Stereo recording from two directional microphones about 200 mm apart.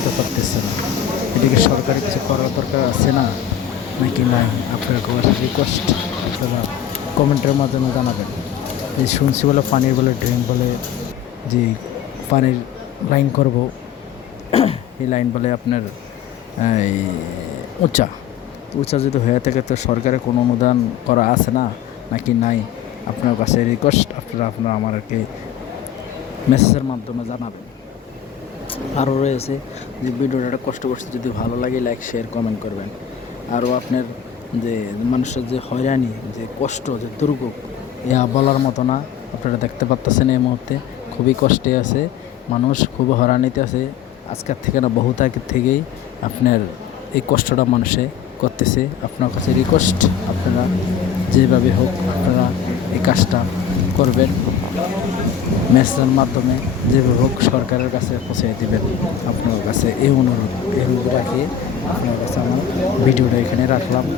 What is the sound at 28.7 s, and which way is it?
Speech, 35° left (ahead or behind).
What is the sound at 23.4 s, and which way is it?
Speech, 35° left (ahead or behind).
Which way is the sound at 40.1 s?
40° left (ahead or behind).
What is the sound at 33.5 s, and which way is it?
Speech, 40° left (ahead or behind).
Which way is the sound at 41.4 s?
40° left (ahead or behind).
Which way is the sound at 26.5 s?
35° left (ahead or behind).